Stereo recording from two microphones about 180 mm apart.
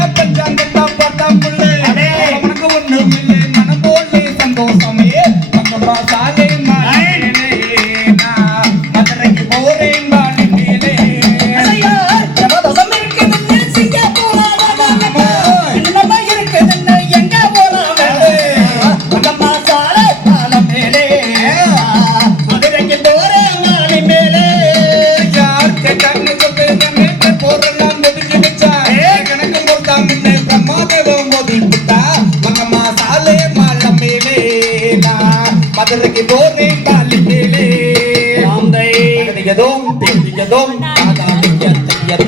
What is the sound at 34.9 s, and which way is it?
Music, 45° right (ahead or behind).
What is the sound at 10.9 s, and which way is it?
Music, 35° right (ahead or behind).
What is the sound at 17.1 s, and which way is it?
Music, 45° right (ahead or behind).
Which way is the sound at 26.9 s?
60° right (ahead or behind).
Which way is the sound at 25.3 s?
55° right (ahead or behind).